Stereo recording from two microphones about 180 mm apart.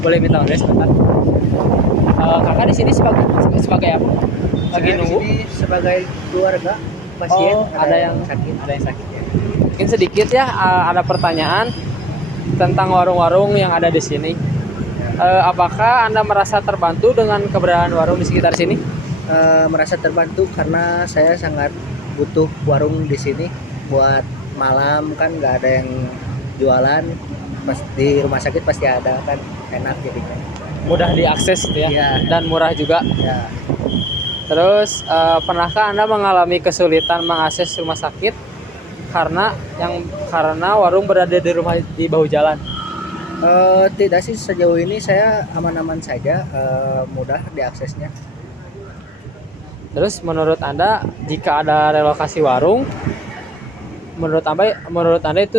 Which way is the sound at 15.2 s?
10° right (ahead or behind).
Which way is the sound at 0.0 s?
90° left.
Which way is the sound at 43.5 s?
70° left (ahead or behind).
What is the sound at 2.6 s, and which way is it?
Speech, 35° left (ahead or behind).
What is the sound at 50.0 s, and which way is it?
Speech, 15° right (ahead or behind).